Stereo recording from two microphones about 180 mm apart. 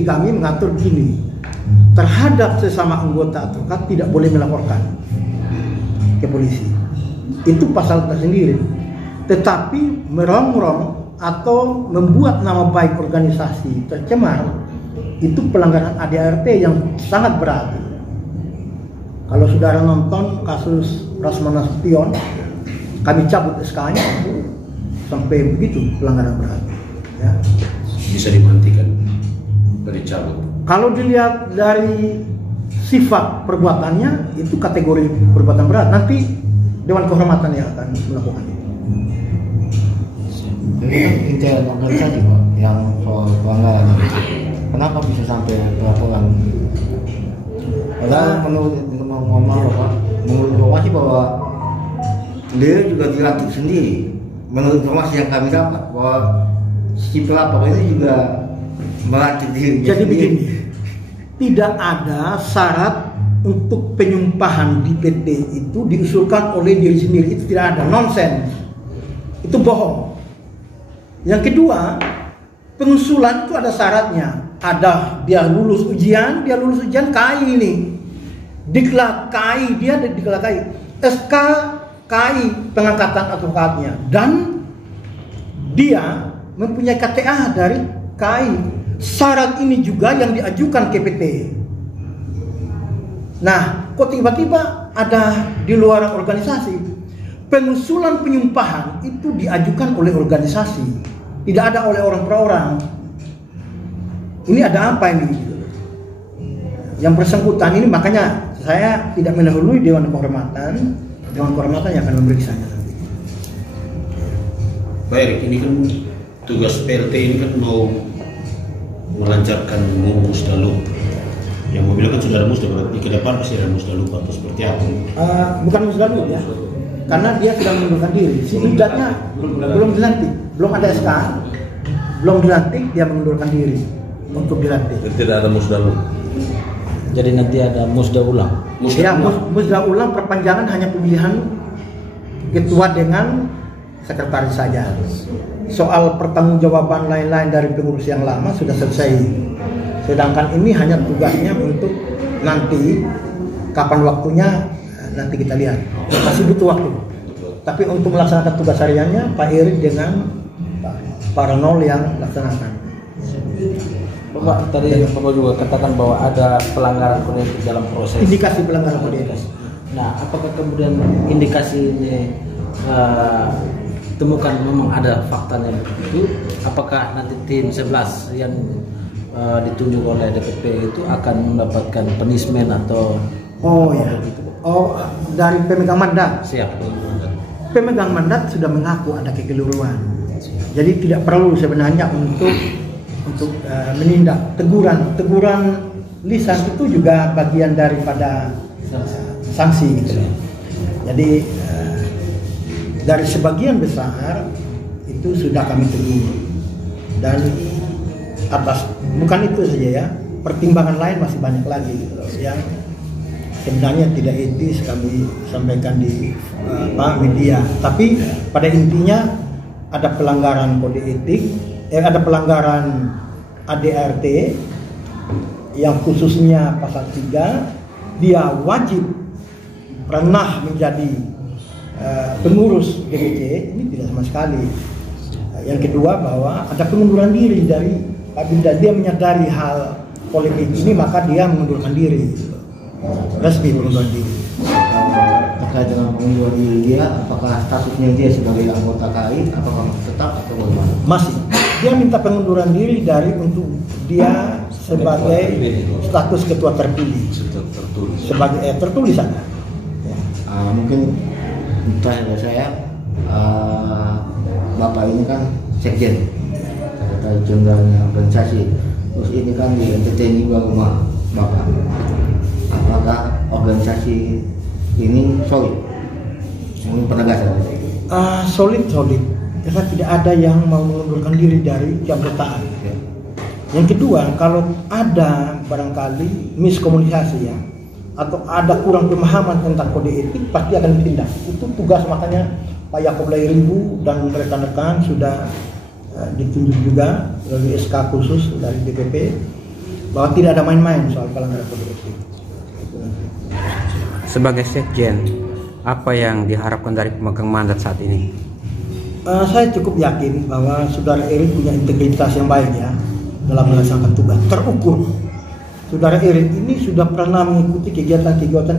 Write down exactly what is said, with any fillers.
Kami mengatur gini, terhadap sesama anggota advokat tidak boleh melaporkan ke polisi. Itu pasal tersendiri. Tetapi merongrong atau membuat nama baik organisasi tercemar, itu pelanggaran A D A R T yang sangat berat. Kalau saudara nonton kasus Rasman Nasution, kami cabut S K-nya sampai begitu pelanggaran berat. Ya. Bisa diberhentikan dari cabut. Kalau dilihat dari sifat perbuatannya, itu kategori perbuatan berat. Nanti Dewan Kehormatan yang akan melakukan itu. Ini kan intinya organisasi Pak, yang soal pelanggaran itu. Kenapa bisa sampai pelaporan? Padahal menurut mohon maaf Pak, menurut informasi bahwa dia juga dilantik sendiri. Menurut informasi yang kami dapat bahwa si pelapor ini juga melantik diri. Jadi begini, tidak ada syarat untuk penyumpahan di P T itu diusulkan oleh diri sendiri, itu tidak ada, nonsens, itu bohong. Yang kedua, pengusulan itu ada syaratnya, ada dia lulus ujian, dia lulus ujian K I ini, diklat K I, dia ada diklat K I, S K K I pengangkatan advokatnya, dan dia mempunyai K T A dari K I. Syarat ini juga yang diajukan ke P T. Nah, kok tiba-tiba ada di luar organisasi? Pengusulan penyumpahan itu diajukan oleh organisasi, tidak ada oleh orang per orang. Ini ada apa ini? Yang bersangkutan ini, makanya saya tidak mendahului Dewan Kehormatan. Dewan Kehormatan yang akan memeriksanya nanti. Baik, ini kan tugas P L T ini kan mau melancarkan musdalup. Yang mau bilang kan sudah ada musdalup, berarti ke depan pasti ada musdalup atau seperti apa? Uh, bukan musdalup ya, karena dia sudah mengundurkan diri. Si idatnya belum dilantik, belum ada S K, belum dilantik, dia mengundurkan diri untuk dilantik. Jadi tidak ada musdalup. Jadi nanti ada musda ulang. Musda ya, mus, musda ulang perpanjangan hanya pemilihan ketua dengan sekretaris saja. Soal pertanggungjawaban lain-lain dari pengurus yang lama sudah selesai. Sedangkan ini hanya tugasnya untuk nanti kapan waktunya nanti kita lihat. Masih butuh waktu. Tapi untuk melaksanakan tugas hariannya Pak Erik dengan Pak Ronald yang laksanakan. Bapak tadi Bapak juga katakan bahwa ada pelanggaran kode etik dalam proses. Indikasi pelanggaran kode etik. Nah, apakah kemudian indikasi ini uh, temukan memang ada faktanya begitu? Apakah nanti tim sebelas yang uh, ditunjuk oleh D P P itu akan mendapatkan punishment atau oh ya gitu? Oh, dari pemegang mandat. Siap. Pemegang mandat sudah mengaku ada kekeliruan. Jadi tidak perlu sebenarnya untuk untuk uh, menindak. Teguran teguran lisan itu juga bagian daripada uh, sanksi gitu. Jadi uh, dari sebagian besar itu sudah kami tegur, dan atas bukan itu saja ya, pertimbangan lain masih banyak lagi gitu loh, yang sebenarnya tidak etis kami sampaikan di uh, apa, media. Tapi pada intinya ada pelanggaran kode etik, eh, ada pelanggaran A D R T yang khususnya pasal tiga, dia wajib pernah menjadi uh, pengurus G B C, ini tidak sama sekali. Uh, yang kedua bahwa ada pengunduran diri dari apabila dia menyadari hal polemik ini, maka dia mengundurkan diri. Resmi pengunduran diri. Terkait dengan pengunduran diri dia, apakah statusnya dia sebagai anggota K I, apakah tetap atau bagaimana? Masih. Dia minta pengunduran diri dari untuk dia sebagai status ketua terpilih. Sebagai eh, tertulis ada. Ya. Uh, mungkin terakhir saya, uh, Bapak ini kan sekjen, Sekretariat Jenderal Organisasi. Terus ini kan di entertain juga rumah Bapak. Apakah organisasi ini solid? Mungkin penegasan. Uh, solid, solid. Karena tidak ada yang mau mengundurkan diri dari keanggotaan. Ya. Yang kedua, kalau ada barangkali miskomunikasi ya, atau ada kurang pemahaman tentang kode etik, pasti akan ditindak. Itu tugas, makanya Pak Yaakob Lairibu dan rekan-rekan sudah uh, ditunjuk juga melalui S K khusus dari D P P bahwa tidak ada main-main soal pelanggaran kode etik. Sebagai sekjen, apa yang diharapkan dari pemegang mandat saat ini? Uh, saya cukup yakin bahwa Saudara Erik punya integritas yang baik ya dalam melaksanakan tugas, terukur. Saudara Erik ini sudah pernah mengikuti kegiatan-kegiatan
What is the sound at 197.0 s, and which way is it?
A man's voice, 5° left (ahead or behind).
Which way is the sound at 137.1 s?
35° left (ahead or behind).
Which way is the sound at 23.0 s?
5° left (ahead or behind).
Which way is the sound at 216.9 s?
Centre (ahead or behind).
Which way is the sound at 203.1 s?
Centre (ahead or behind).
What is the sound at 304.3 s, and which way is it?
Speech, 10° right (ahead or behind).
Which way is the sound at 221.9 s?
Centre (ahead or behind).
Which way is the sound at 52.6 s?
70° right (ahead or behind).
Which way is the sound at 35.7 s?
10° left (ahead or behind).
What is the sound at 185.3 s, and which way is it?
A man's voice, 20° right (ahead or behind).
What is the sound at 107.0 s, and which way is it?
A man's voice, 5° left (ahead or behind).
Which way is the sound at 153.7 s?
Centre (ahead or behind).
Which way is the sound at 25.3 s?
10° left (ahead or behind).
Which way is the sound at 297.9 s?
5° left (ahead or behind).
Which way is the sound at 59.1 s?
70° right (ahead or behind).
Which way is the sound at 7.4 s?
5° left (ahead or behind).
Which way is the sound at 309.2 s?
Centre (ahead or behind).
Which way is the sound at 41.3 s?
55° right (ahead or behind).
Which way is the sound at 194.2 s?
5° left (ahead or behind).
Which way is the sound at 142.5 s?
Centre (ahead or behind).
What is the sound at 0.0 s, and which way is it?
A man's voice, 5° right (ahead or behind).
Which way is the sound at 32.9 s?
10° left (ahead or behind).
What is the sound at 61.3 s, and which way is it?
A man's voice, centre (ahead or behind).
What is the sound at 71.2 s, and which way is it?
A woman's voice, centre (ahead or behind).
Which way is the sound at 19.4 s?
5° left (ahead or behind).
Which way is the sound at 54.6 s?
70° right (ahead or behind).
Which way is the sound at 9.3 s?
5° left (ahead or behind).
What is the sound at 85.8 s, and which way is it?
A woman's voice, centre (ahead or behind).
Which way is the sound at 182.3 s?
65° left (ahead or behind).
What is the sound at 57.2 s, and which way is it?
A man's voice, 70° right (ahead or behind).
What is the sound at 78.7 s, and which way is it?
A woman's voice, centre (ahead or behind).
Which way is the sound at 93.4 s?
Centre (ahead or behind).